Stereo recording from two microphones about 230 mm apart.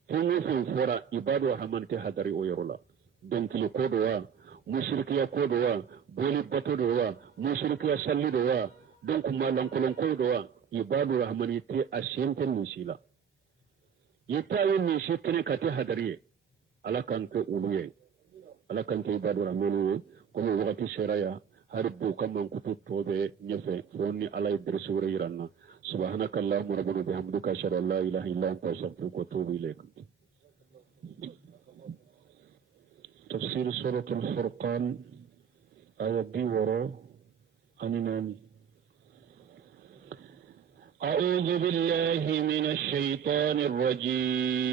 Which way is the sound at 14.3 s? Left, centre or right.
Right.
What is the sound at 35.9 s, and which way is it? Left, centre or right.
Speech, right.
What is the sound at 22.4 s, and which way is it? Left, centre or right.
A man's voice, right.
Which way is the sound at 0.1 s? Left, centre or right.
Right.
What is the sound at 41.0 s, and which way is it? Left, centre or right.
A man's voice, right.